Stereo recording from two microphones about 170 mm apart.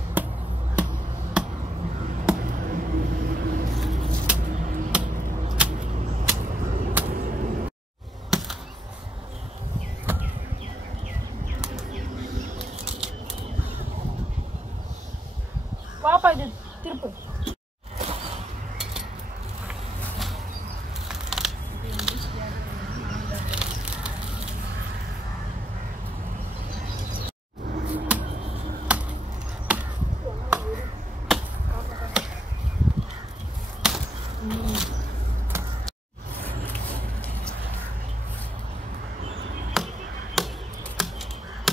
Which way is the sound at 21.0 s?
Centre (ahead or behind).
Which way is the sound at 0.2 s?
10° right (ahead or behind).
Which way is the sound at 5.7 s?
45° right (ahead or behind).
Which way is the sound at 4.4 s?
50° right (ahead or behind).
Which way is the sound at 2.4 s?
55° right (ahead or behind).